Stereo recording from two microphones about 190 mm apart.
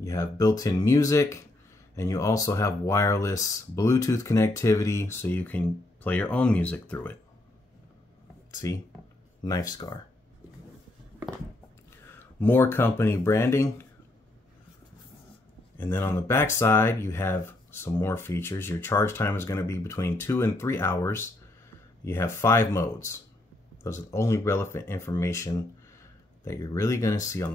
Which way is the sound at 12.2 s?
10° left (ahead or behind).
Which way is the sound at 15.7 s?
10° left (ahead or behind).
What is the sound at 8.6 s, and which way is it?
Speech, 15° left (ahead or behind).